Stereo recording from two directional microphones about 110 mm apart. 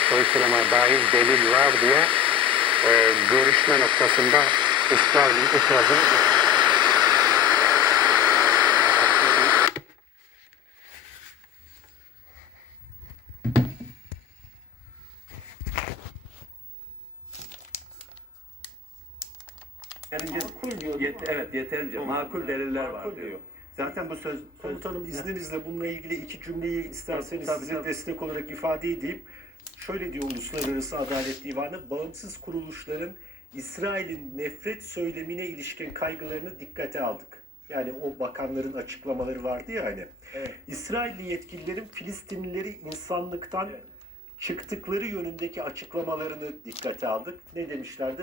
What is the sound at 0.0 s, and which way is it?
Radio, 55° right (ahead or behind).